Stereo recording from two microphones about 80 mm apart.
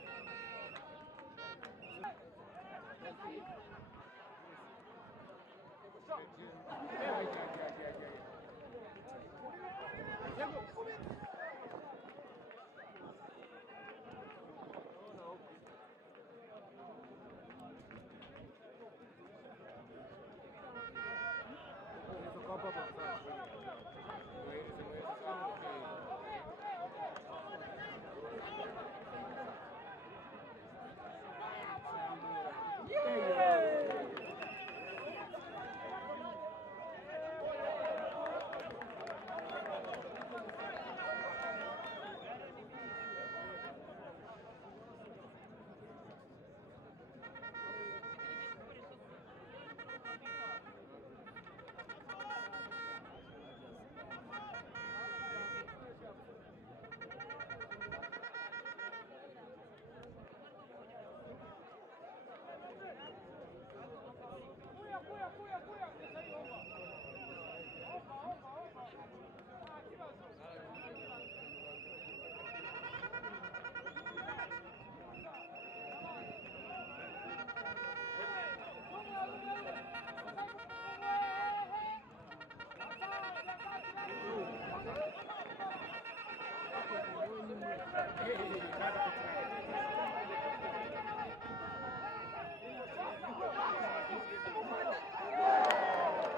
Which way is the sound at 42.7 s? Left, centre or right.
Right.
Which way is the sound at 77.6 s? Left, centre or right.
Right.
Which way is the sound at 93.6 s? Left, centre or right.
Right.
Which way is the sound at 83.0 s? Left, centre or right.
Right.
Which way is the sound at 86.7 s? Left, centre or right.
Right.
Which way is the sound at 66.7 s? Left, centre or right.
Right.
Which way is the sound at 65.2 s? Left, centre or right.
Left.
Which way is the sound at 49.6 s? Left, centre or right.
Right.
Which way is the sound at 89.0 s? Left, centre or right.
Right.